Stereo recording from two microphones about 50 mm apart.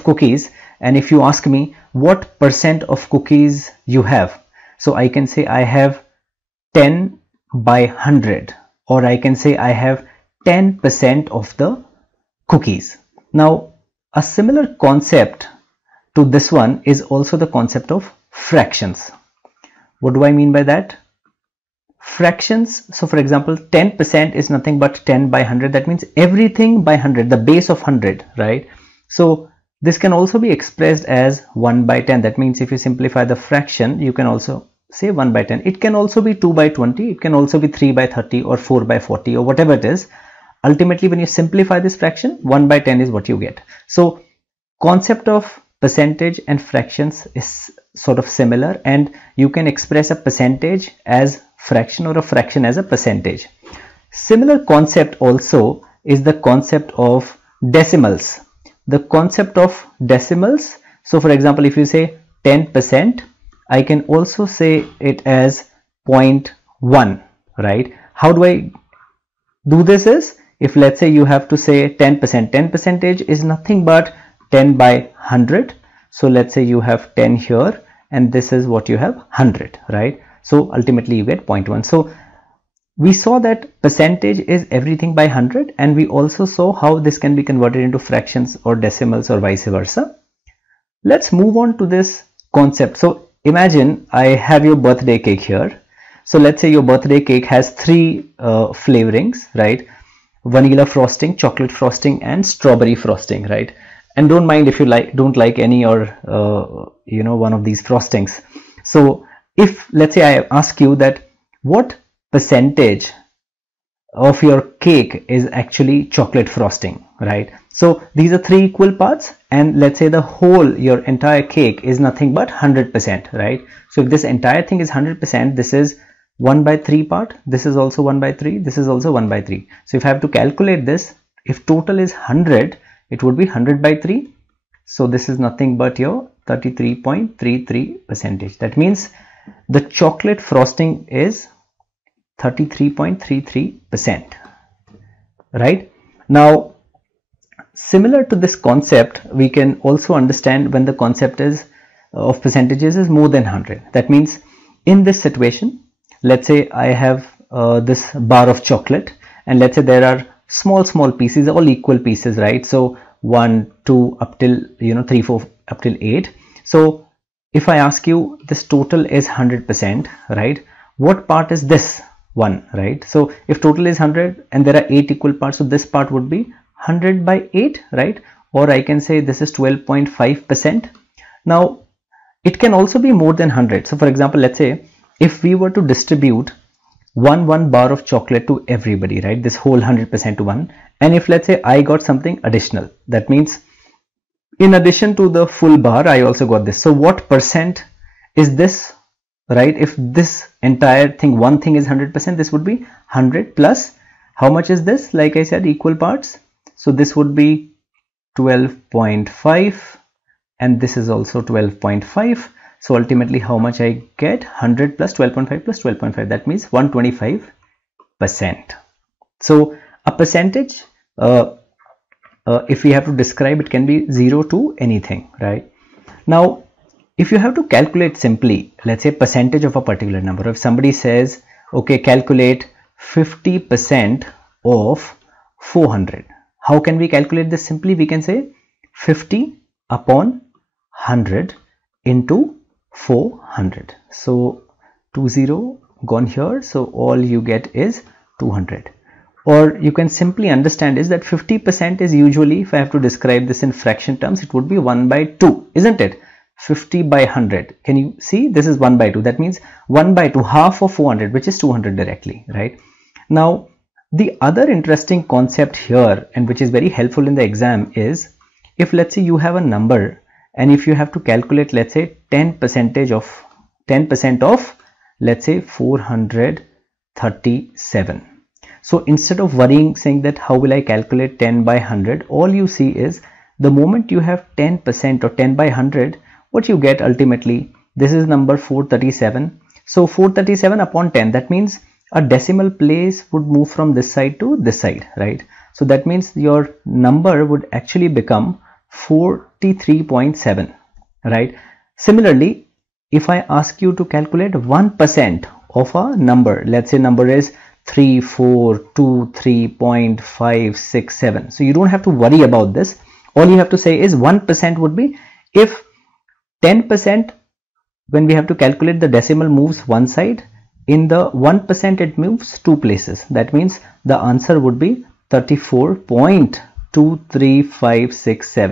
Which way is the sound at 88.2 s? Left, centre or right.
Left.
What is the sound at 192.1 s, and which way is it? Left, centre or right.
Speech, centre.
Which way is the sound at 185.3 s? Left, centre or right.
Left.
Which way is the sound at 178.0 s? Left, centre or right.
Left.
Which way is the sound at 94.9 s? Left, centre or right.
Left.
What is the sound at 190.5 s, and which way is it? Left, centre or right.
Speech, centre.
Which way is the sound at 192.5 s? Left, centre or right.
Left.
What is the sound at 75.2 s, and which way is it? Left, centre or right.
Speech, left.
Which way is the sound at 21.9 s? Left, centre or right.
Left.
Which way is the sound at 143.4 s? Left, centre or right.
Left.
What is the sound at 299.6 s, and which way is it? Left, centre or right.
Speech, left.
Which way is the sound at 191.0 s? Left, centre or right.
Left.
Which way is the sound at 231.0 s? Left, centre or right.
Left.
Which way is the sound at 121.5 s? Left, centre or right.
Left.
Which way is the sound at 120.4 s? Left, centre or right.
Left.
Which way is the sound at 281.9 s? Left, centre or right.
Centre.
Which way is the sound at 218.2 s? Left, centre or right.
Left.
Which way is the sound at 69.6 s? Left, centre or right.
Left.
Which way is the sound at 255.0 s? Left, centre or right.
Centre.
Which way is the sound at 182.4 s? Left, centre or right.
Left.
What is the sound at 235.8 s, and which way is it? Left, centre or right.
Speech, left.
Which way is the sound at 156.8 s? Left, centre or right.
Left.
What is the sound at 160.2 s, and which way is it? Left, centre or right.
Speech, left.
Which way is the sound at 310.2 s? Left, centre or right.
Left.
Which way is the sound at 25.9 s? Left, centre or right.
Left.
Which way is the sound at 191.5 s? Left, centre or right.
Centre.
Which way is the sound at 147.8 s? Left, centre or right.
Left.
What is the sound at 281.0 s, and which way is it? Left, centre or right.
Speech, left.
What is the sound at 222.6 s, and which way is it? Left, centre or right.
Speech, left.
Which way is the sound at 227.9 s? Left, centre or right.
Left.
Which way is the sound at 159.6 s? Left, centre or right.
Left.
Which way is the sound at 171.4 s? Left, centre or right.
Left.